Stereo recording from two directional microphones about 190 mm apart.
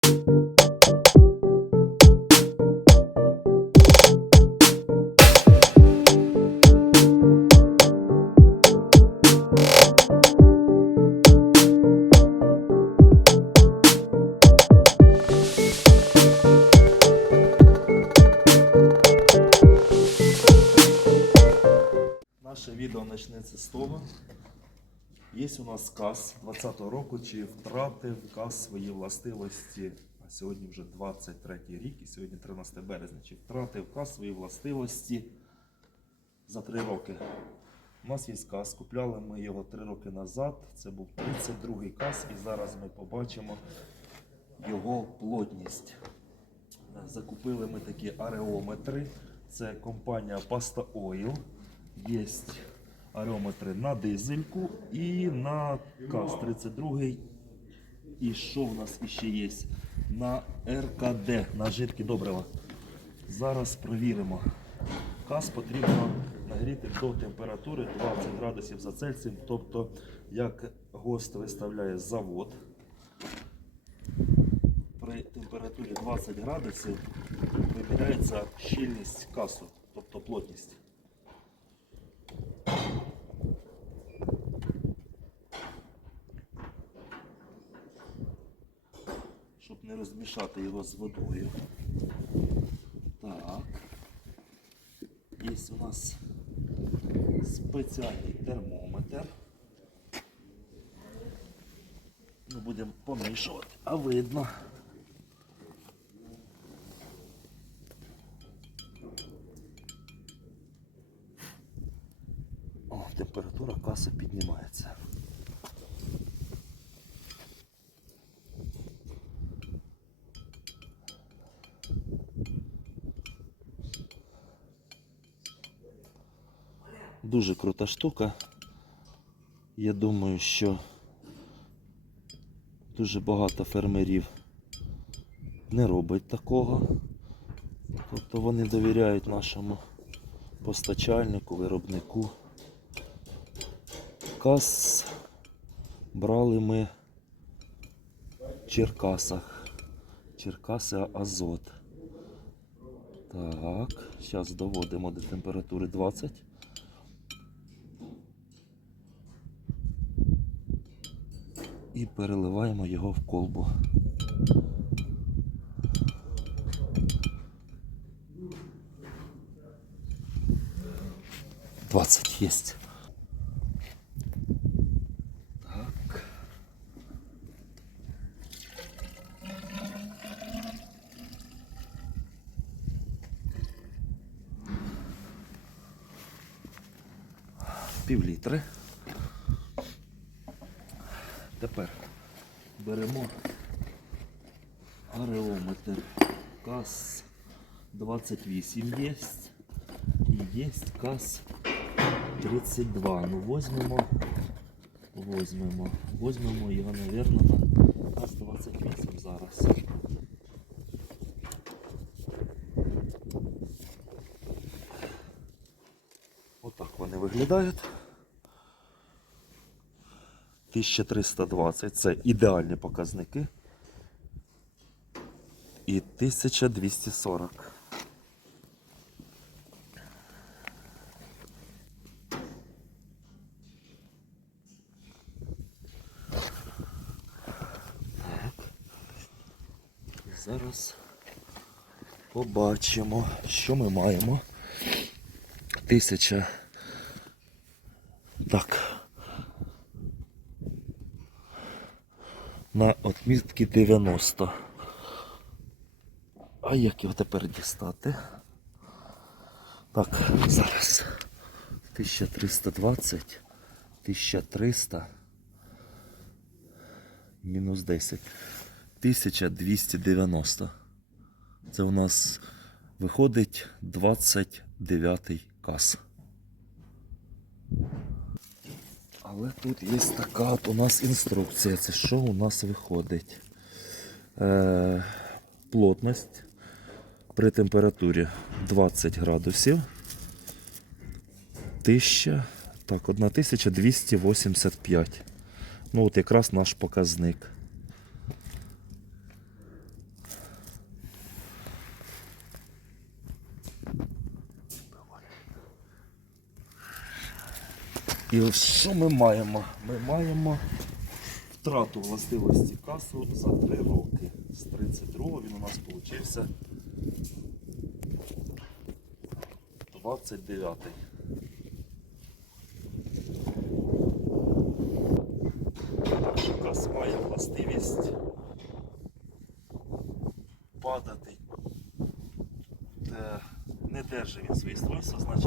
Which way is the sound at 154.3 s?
20° left (ahead or behind).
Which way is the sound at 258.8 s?
15° right (ahead or behind).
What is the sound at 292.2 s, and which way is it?
Speech, 90° right.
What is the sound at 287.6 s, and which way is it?
Speech, 55° right (ahead or behind).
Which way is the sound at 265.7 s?
50° right (ahead or behind).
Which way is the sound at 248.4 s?
40° right (ahead or behind).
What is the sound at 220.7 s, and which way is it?
Speech, 30° left (ahead or behind).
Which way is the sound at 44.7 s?
10° left (ahead or behind).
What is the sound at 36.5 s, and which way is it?
Speech, 5° left (ahead or behind).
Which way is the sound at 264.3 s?
45° right (ahead or behind).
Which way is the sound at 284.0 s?
45° right (ahead or behind).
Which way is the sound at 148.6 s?
30° left (ahead or behind).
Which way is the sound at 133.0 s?
35° left (ahead or behind).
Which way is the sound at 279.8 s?
20° right (ahead or behind).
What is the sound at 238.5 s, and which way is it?
Dog, 40° left (ahead or behind).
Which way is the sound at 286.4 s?
60° right (ahead or behind).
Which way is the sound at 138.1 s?
30° left (ahead or behind).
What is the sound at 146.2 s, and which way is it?
Speech, 35° left (ahead or behind).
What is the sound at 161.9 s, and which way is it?
Speech, 35° left (ahead or behind).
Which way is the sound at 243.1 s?
40° right (ahead or behind).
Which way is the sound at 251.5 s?
40° right (ahead or behind).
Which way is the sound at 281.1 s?
50° right (ahead or behind).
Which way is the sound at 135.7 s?
35° left (ahead or behind).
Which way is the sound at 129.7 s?
35° left (ahead or behind).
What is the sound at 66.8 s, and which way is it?
Speech, 10° right (ahead or behind).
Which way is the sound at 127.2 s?
30° left (ahead or behind).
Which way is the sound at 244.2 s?
55° right (ahead or behind).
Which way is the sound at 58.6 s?
5° right (ahead or behind).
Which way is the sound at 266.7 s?
50° right (ahead or behind).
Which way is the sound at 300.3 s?
75° right (ahead or behind).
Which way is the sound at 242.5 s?
15° left (ahead or behind).